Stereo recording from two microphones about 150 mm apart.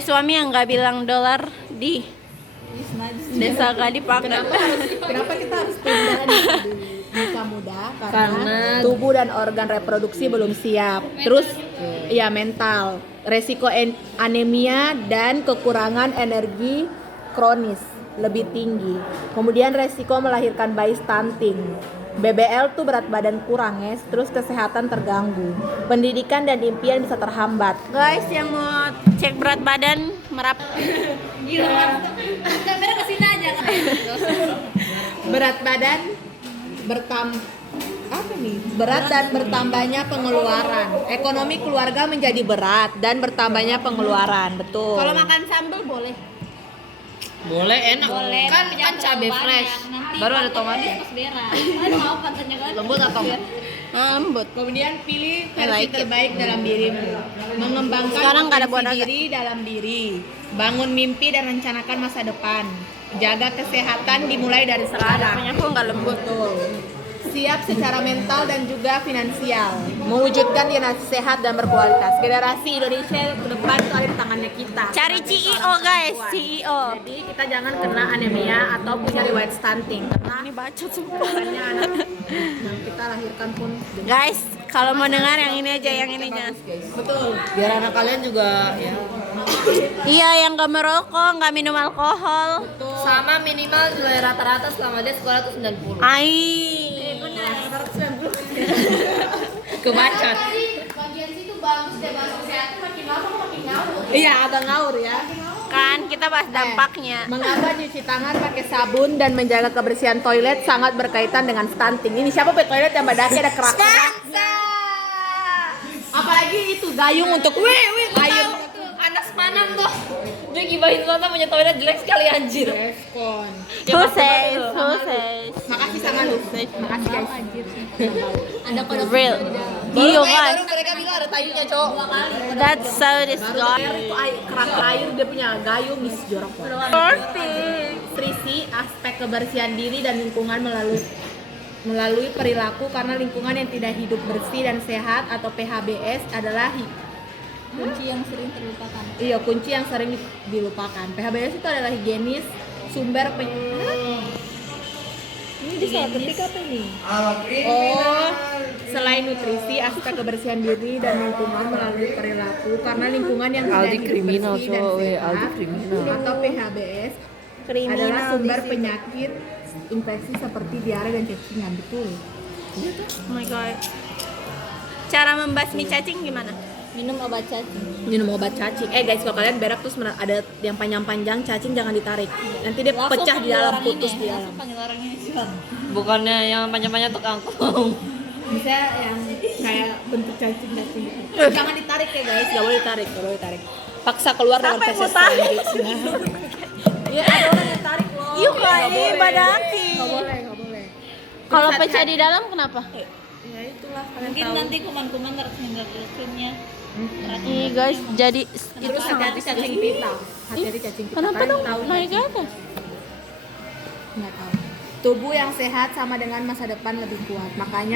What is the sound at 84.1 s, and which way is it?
A woman's voice, 10° left (ahead or behind).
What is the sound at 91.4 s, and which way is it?
A woman's voice, centre (ahead or behind).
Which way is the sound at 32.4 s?
65° left (ahead or behind).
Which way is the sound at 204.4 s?
45° right (ahead or behind).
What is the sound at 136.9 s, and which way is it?
A woman's voice, 5° left (ahead or behind).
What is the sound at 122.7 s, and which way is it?
A woman's voice, 30° left (ahead or behind).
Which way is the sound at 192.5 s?
15° left (ahead or behind).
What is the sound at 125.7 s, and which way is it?
A woman's voice, 30° left (ahead or behind).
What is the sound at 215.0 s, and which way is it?
A woman's voice, 25° right (ahead or behind).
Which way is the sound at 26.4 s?
Centre (ahead or behind).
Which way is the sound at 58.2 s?
45° right (ahead or behind).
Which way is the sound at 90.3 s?
35° right (ahead or behind).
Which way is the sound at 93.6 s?
90° right.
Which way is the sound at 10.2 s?
Centre (ahead or behind).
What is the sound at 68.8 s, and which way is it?
A woman's voice, centre (ahead or behind).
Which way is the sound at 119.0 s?
70° right (ahead or behind).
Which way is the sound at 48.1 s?
20° right (ahead or behind).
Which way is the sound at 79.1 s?
15° left (ahead or behind).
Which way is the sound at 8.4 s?
90° right.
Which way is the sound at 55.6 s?
40° right (ahead or behind).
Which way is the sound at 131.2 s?
30° right (ahead or behind).